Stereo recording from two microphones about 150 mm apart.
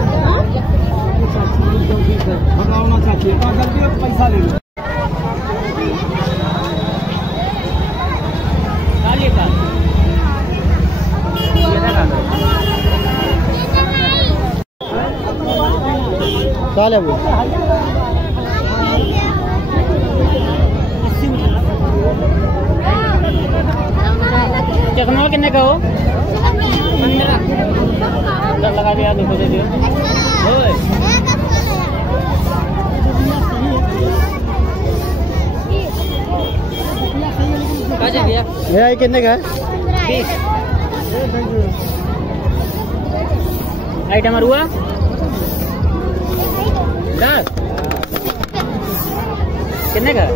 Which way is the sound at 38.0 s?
70° left (ahead or behind).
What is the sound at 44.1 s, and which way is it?
Speech, 85° left.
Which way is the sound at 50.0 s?
70° left (ahead or behind).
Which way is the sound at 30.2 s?
25° left (ahead or behind).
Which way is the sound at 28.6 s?
40° left (ahead or behind).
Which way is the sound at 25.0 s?
50° left (ahead or behind).